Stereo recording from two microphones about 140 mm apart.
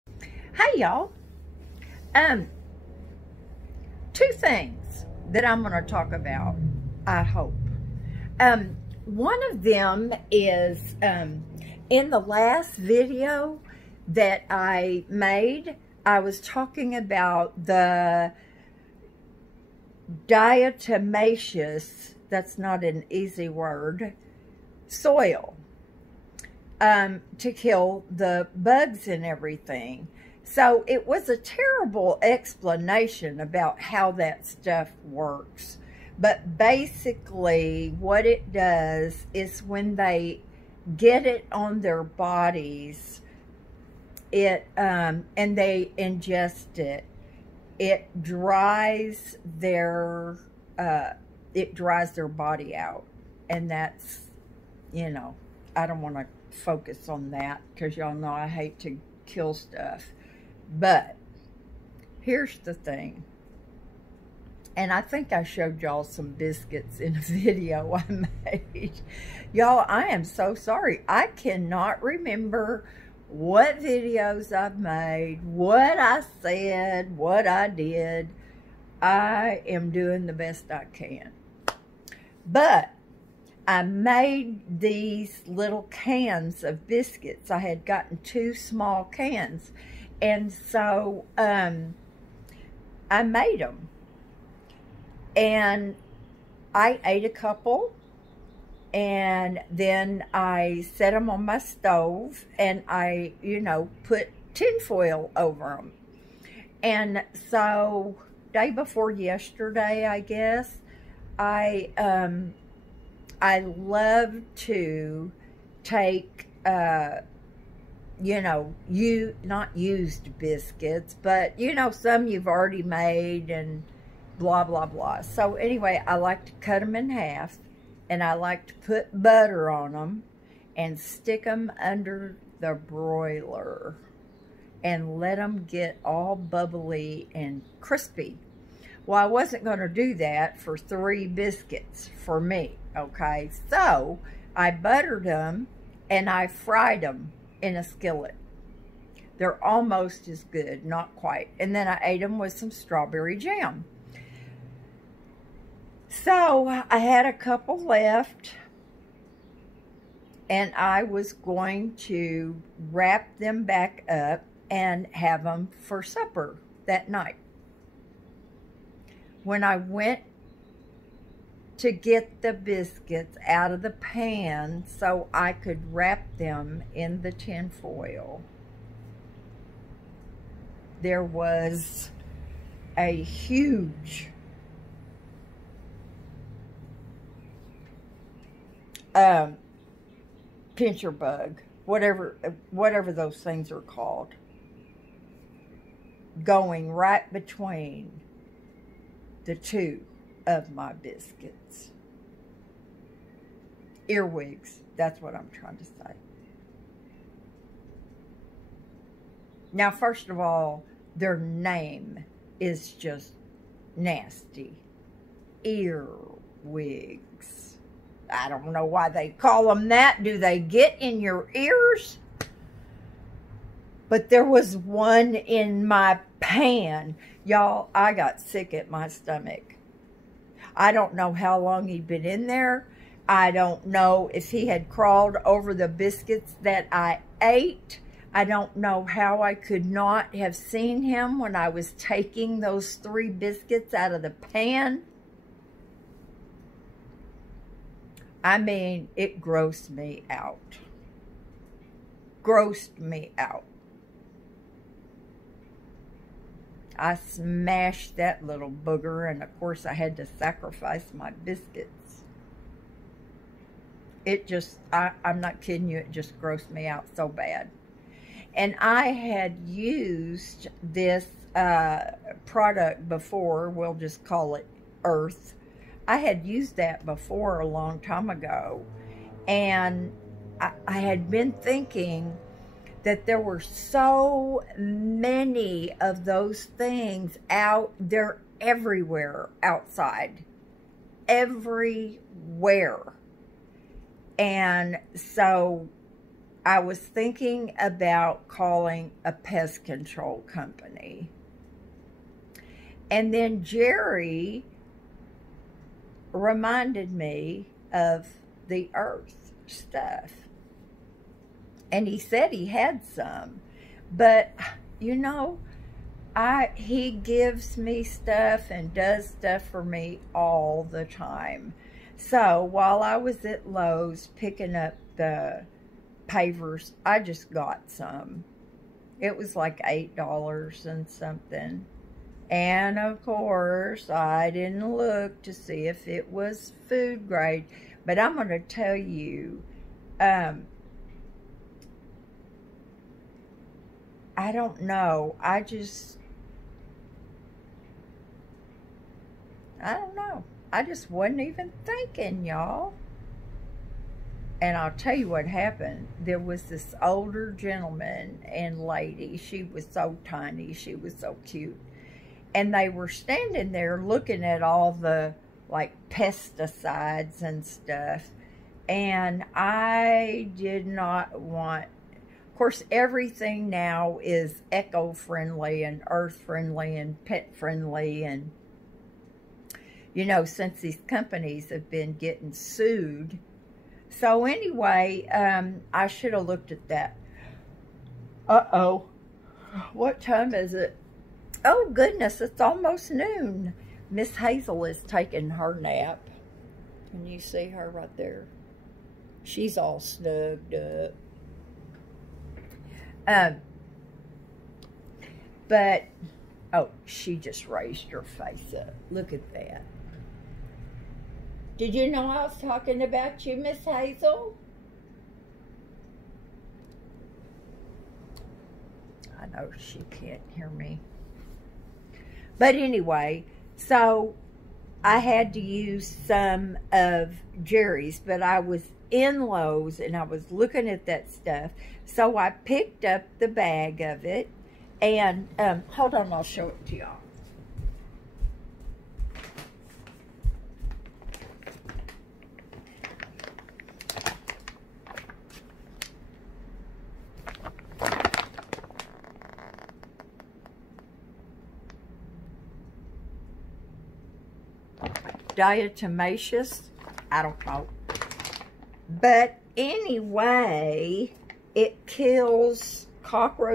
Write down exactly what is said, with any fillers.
Hi, y'all. Um, two things that I'm going to talk about, I hope. Um, one of them is um, in the last video that I made, I was talking about the diatomaceous, that's not an easy word, soil um, to kill the bugs and everything. So it was a terrible explanation about how that stuff works. But basically what it does is when they get it on their bodies, it um, and they ingest it, it dries their uh, it dries their body out. And that's, you know, I don't want to focus on that because y'all know I hate to kill stuff. But here's the thing, and I think I showed y'all some biscuits in a video I made. Y'all, I am so sorry. I cannot remember what videos I've made, what I said, what I did. I am doing the best I can. But I made these little cans of biscuits. I had gotten two small cans. And so um, I made them. And I ate a couple. And then I set them on my stove. And I, you know, put tinfoil over them. And so day before yesterday, I guess, I, um, I love to take... Uh, you know, you not used biscuits, but, you know, some you've already made and blah, blah, blah. So anyway, I like to cut them in half, and I like to put butter on them and stick them under the broiler and let them get all bubbly and crispy. Well, I wasn't going to do that for three biscuits for me, okay? So I buttered them and I fried them in a skillet. They're almost as good, not quite. And then I ate them with some strawberry jam. So I had a couple left, and I was going to wrap them back up and have them for supper that night. When I went to get the biscuits out of the pan so I could wrap them in the tin foil, there was a huge um, pincher bug, whatever, whatever those things are called, going right between the two of my biscuits. Earwigs, that's what I'm trying to say. Now, first of all, their name is just nasty. Earwigs. I don't know why they call them that. Do they get in your ears? But there was one in my pan. Y'all, I got sick at my stomach. I don't know how long he'd been in there. I don't know if he had crawled over the biscuits that I ate. I don't know how I could not have seen him when I was taking those three biscuits out of the pan. I mean, it grossed me out. Grossed me out. I smashed that little booger, and of course I had to sacrifice my biscuits. It just, I, I'm not kidding you, it just grossed me out so bad. And I had used this uh, product before, we'll just call it Earth. I had used that before a long time ago, and I, I had been thinking that there were so many of those things out there everywhere outside. Everywhere. And so I was thinking about calling a pest control company. And then Jerry reminded me of the Earth stuff. And he said he had some. But, you know, I he gives me stuff and does stuff for me all the time. So, while I was at Lowe's picking up the pavers, I just got some. It was like eight dollars and something. And, of course, I didn't look to see if it was food grade. But I'm going to tell you, um, I don't know. I just, I don't know. I just wasn't even thinking, y'all. And I'll tell you what happened. There was this older gentleman and lady. She was so tiny. She was so cute. And they were standing there looking at all the, like, pesticides and stuff. And I did not want... Of course, everything now is eco-friendly and earth-friendly and pet-friendly. And, you know, since these companies have been getting sued. So, anyway, um, I should have looked at that. Uh-oh. What time is it? Oh, goodness, it's almost noon. Miss Hazel is taking her nap. Can you see her right there? She's all snugged up. Um, but, oh, she just raised her face up. Look at that. Did you know I was talking about you, Miss Hazel? I know she can't hear me. But anyway, so I had to use some of Jerry's, but I was in Lowe's and I was looking at that stuff. So I picked up the bag of it, and um, hold on, I'll show it to y'all. Diatomaceous, I don't know. But anyway, it kills cockroaches.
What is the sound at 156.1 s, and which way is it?
Speech, 5° left (ahead or behind).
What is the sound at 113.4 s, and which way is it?
Speech, centre (ahead or behind).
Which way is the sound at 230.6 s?
Centre (ahead or behind).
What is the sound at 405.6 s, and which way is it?
Speech, 10° left (ahead or behind).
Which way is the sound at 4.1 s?
5° left (ahead or behind).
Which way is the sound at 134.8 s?
Centre (ahead or behind).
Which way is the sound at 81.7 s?
15° left (ahead or behind).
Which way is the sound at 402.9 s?
10° left (ahead or behind).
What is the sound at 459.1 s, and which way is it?
A woman's voice, centre (ahead or behind).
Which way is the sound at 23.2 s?
Centre (ahead or behind).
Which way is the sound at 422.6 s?
Centre (ahead or behind).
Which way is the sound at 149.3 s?
Centre (ahead or behind).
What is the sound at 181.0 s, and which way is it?
Speech, centre (ahead or behind).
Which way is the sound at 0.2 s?
5° left (ahead or behind).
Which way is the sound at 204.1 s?
Centre (ahead or behind).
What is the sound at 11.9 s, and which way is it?
A woman's voice, 35° left (ahead or behind).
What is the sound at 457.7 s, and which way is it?
Typing, 30° left (ahead or behind).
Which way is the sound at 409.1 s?
90° right.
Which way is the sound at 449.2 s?
15° left (ahead or behind).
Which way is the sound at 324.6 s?
Centre (ahead or behind).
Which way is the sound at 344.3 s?
5° left (ahead or behind).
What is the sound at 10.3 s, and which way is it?
A woman's voice, 60° left (ahead or behind).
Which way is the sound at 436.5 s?
90° left.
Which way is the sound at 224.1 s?
Centre (ahead or behind).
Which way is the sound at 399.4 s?
60° right (ahead or behind).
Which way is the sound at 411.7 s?
55° right (ahead or behind).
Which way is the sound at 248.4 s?
Centre (ahead or behind).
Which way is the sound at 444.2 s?
15° left (ahead or behind).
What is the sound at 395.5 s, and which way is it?
Speech, 30° right (ahead or behind).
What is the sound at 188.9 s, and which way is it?
Speech, centre (ahead or behind).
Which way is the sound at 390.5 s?
10° right (ahead or behind).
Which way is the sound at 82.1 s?
Centre (ahead or behind).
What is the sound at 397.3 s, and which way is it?
A woman's voice, 60° right (ahead or behind).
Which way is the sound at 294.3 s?
Centre (ahead or behind).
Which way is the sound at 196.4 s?
Centre (ahead or behind).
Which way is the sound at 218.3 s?
Centre (ahead or behind).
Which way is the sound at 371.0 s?
Centre (ahead or behind).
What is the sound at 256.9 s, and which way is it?
A woman's voice, centre (ahead or behind).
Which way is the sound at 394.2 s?
Centre (ahead or behind).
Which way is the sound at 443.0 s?
80° left.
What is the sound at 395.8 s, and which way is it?
Speech, 50° right (ahead or behind).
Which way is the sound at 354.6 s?
Centre (ahead or behind).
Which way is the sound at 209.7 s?
5° left (ahead or behind).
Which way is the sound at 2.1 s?
10° left (ahead or behind).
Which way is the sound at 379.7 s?
Centre (ahead or behind).